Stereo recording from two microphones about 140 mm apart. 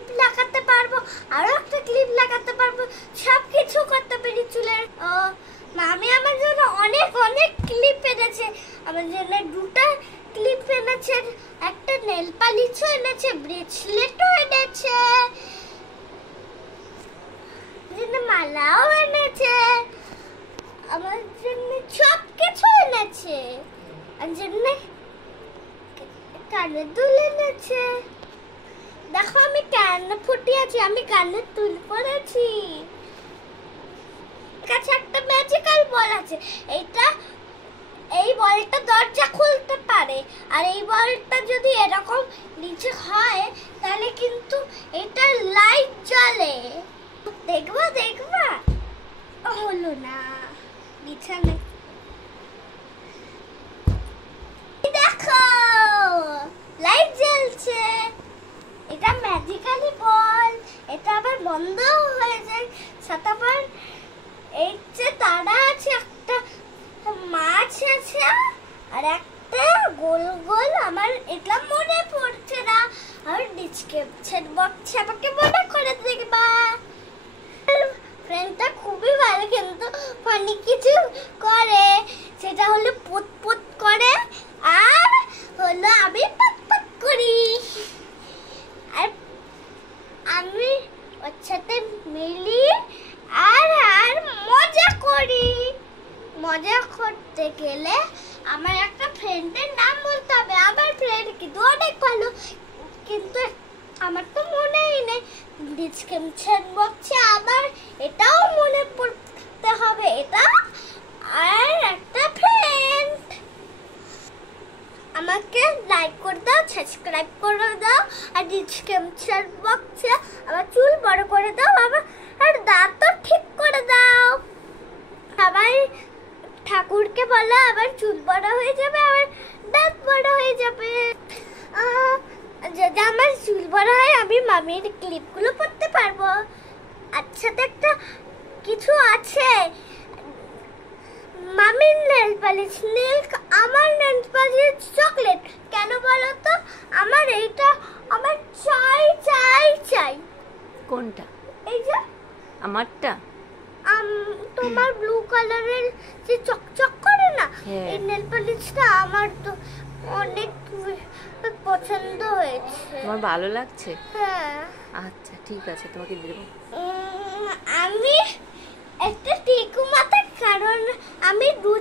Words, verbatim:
লাগাতে পারবো, আরো একটা ক্লিপ লাগাতে পারবো, সবকিছু করতে পারি চুলের। মামি আমার জন্য অনেক অনেক ক্লিপ এনেছে, আমার জন্য দুটো ক্লিপ এনেছে, একটা নেল পালিশও এনেছে, ব্রেসলেটও এনেছে, জন্য মালাও এনেছে, আমার জন্য সব কিছু এনেছে, আমার জন্য কানের দুল এনেছে। দেখো আমি কান ফুটিয়েছি, আমি কানের দুল পরেছি। কাছে একটা ম্যাজিক্যাল বল আছে, এইটা এই বলটা দরজা খুলতে পারে, আর এই বলটা যদি এরকম নিচে হয় তাহলে কিন্তু এটা লাইট জ্বলে। দেখবা দেখবা হলো না বিছানা। দেখো লাইট জ্বলছে, এটা ম্যাজিক্যালি বল, এটা আবার বন্ধ হয়ে যায়। সাতাবার এই যে তারা আছে, একটা মাছ আছে আর একটা গোল গোল, আমার এটা মনে পড়ছে না, আর ডিসক্রিপশন বক্সে আমাকে মনে করে দেখবা। ফ্রেন্ডটা খুবই ভালো, কিন্তু ফানি কিছু করে, সেটা হলো পুত পুত করে, আর হলো আমি পুত পুত করি, আর আমি ওর সাথে মিলি আর আর মজা করি। মজা করতে গেলে আমার একটা ফ্রেন্ডের নাম বলতে হবে, আমার ফ্রেন্ড কিন্তু অনেক ভালো, কিন্তু আমার তো মনেই নেই। ডিসক্রিপশন বক্সে আমার এটাও মনে পড়তে হবে, এটা আর একটা ফ্রেন্ড। আমাকে লাইক করে দাও, সাবস্ক্রাইব করে দাও, আর ডিসক্রিপশন বক্সে আমার চুল বড় করে দাও, আমার আর দাঁতও ঠিক করে দাও। আবার ঠাকুরকে বলো আবার চুল বড় হয়ে যাবে, আবার দাঁত বড় হয়ে যাবে। যদি আমার চুল বড় হয় আমি মামির ক্লিপগুলো পরতে পারবো। আচ্ছা তো একটা কিছু আছে, মামির নেল পালিশ নীল, আমার নেল পালিশ চকলেট। কেন বলো তো? আমার এইটা আমার চাই চাই চাই। কোনটা? এই যে আমারটা। তোমার ব্লু কালারের যে চকচক করে না, এই নেল পালিশটা আমার তো অনেক পছন্দ হয়েছে। তোমার ভালো লাগছে? হ্যাঁ। আচ্ছা ঠিক আছে, তোমাকে দেব। আমি একটা টিকু মাথার, কারণ আমি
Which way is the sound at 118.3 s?
5° left (ahead or behind).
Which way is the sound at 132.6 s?
Centre (ahead or behind).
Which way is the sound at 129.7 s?
20° left (ahead or behind).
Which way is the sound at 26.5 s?
20° left (ahead or behind).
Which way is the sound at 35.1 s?
20° left (ahead or behind).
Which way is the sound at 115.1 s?
5° left (ahead or behind).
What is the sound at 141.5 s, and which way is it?
Speech, centre (ahead or behind).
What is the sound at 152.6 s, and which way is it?
A woman's voice, 15° right (ahead or behind).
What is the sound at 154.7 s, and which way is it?
A woman's voice, 5° left (ahead or behind).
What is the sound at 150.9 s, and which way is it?
A woman's voice, 10° right (ahead or behind).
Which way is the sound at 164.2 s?
5° left (ahead or behind).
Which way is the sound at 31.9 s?
20° left (ahead or behind).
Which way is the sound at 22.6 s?
35° left (ahead or behind).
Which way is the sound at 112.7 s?
40° left (ahead or behind).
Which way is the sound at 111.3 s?
45° left (ahead or behind).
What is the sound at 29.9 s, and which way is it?
A child's voice, 25° left (ahead or behind).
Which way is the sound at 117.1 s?
5° left (ahead or behind).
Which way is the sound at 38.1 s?
25° left (ahead or behind).